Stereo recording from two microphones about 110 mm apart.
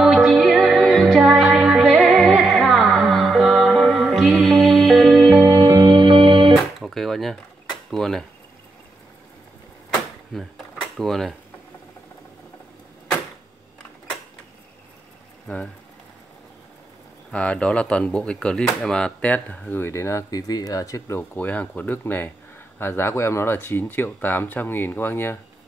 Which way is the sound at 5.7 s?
35° right (ahead or behind).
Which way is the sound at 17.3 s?
10° left (ahead or behind).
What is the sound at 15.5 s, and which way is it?
Speech, 15° left (ahead or behind).